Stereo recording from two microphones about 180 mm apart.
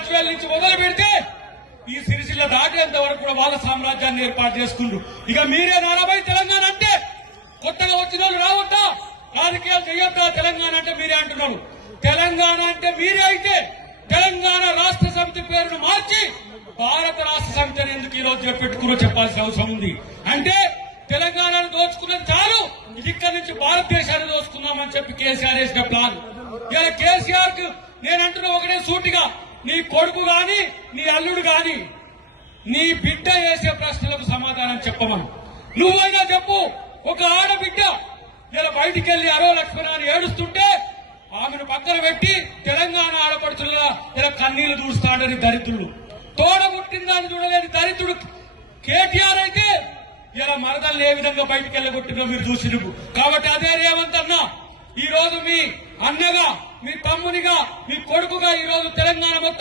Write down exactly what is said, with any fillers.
నుంచి మొదలు పెడితే ఈ సిరిసిల్ల దాటేంత వరకు కూడా వాళ్ళ సామ్రాజ్యాన్ని ఏర్పాటు చేసుకుంటూ ఇక మీరే నారాబై తెలంగాణ అంటే కొత్తగా వచ్చిన వాళ్ళు రావద్దా, రాజకీయాలు చేయొద్దా, తెలంగాణ అంటే మీరే అంటున్నారు. తెలంగాణ అంటే మీరే అయితే తెలంగాణ రాష్ట్ర సమితి పేరును మార్చి భారత రాష్ట్ర సమితి అని ఎందుకు ఈ రోజు పెట్టుకున్నా చెప్పాల్సిన అవసరం ఉంది. అంటే తెలంగాణను దోచుకున్నది చాలు, ఇక్కడి నుంచి భారతదేశాన్ని దోచుకున్నామని చెప్పి కేసీఆర్ వేసిన ప్లాన్. ఇలా కేసీఆర్ కు నేను అంటున్నా ఒకటే సూటిగా, నీ కొడుకు గాని నీ అల్లుడు గాని నీ బిడ్డ వేసే ప్రశ్నలకు సమాధానం చెప్పమను. నువ్వైనా చెప్పు. ఒక ఆడబిడ్డ ఇలా బయటికి వెళ్లి అరో లక్ష్మణాన్ని ఏడుస్తుంటే ఆమెను పక్కన పెట్టి తెలంగాణ ఆడపడుచులుగా ఇలా కన్నీళ్లు దూస్తాడని దరిద్రుడు, తోడబుట్టిందని చూడలేని దరిద్రుడు కేటీఆర్ అయితే ఇలా మరదల్ని ఏ విధంగా బయటికి వెళ్ళగొట్టిందో మీరు చూసిరు. కాబట్టి అదే రేవంత్ అన్న, ఈ రోజు మీ అన్నగా, మీ తమ్మునిగా, మీ కొడుకుగా ఈ రోజు తెలంగాణ మొత్తం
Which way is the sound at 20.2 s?
70° left (ahead or behind).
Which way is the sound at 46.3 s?
65° left (ahead or behind).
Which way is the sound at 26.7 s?
70° left (ahead or behind).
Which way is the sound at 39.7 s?
70° left (ahead or behind).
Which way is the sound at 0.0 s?
70° left (ahead or behind).